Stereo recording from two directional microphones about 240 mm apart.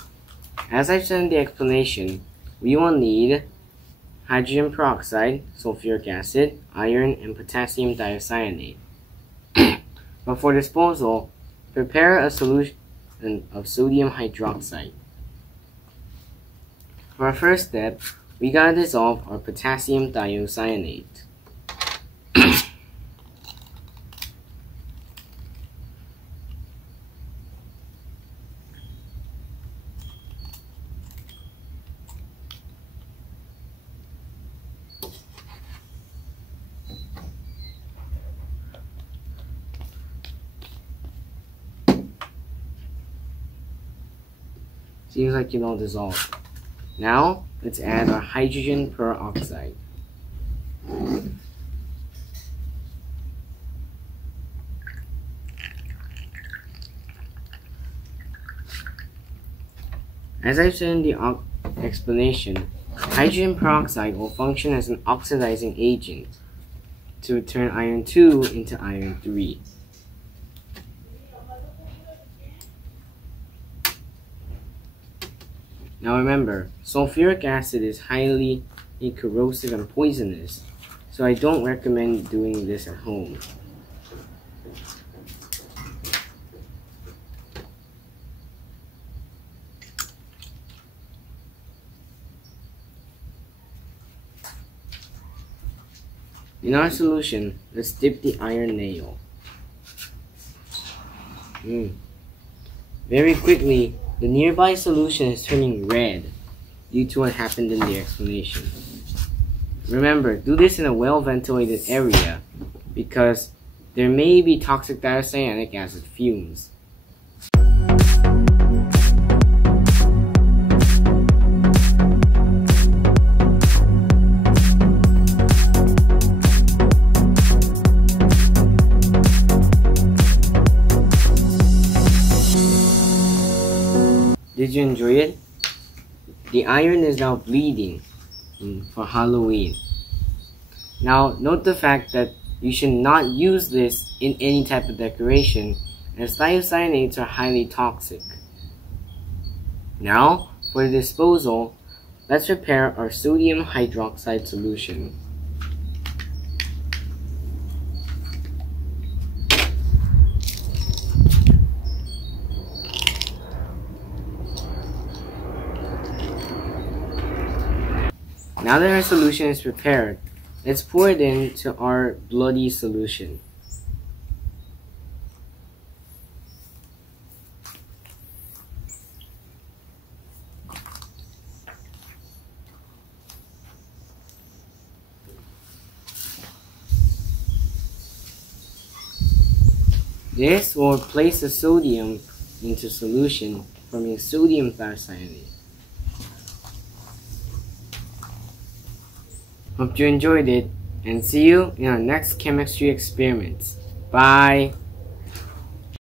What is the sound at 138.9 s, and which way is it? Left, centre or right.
Speech, centre.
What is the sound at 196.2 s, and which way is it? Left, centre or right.
Dog, left.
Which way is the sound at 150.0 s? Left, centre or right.
Centre.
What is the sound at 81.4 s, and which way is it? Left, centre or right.
Speech, centre.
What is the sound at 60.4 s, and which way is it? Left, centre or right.
Speech, centre.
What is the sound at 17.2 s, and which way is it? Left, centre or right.
Speech, centre.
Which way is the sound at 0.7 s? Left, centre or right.
Centre.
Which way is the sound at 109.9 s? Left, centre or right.
Centre.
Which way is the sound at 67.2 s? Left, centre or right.
Centre.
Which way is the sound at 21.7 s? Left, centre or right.
Centre.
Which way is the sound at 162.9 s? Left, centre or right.
Centre.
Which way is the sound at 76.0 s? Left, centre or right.
Centre.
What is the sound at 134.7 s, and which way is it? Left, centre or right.
Speech, centre.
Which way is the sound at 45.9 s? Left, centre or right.
Centre.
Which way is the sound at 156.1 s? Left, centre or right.
Centre.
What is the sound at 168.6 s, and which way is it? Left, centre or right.
Speech, centre.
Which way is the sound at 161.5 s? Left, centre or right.
Centre.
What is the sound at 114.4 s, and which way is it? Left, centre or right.
Speech, centre.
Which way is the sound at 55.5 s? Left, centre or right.
Centre.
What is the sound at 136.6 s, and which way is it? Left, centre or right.
Speech, centre.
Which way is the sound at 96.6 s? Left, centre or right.
Centre.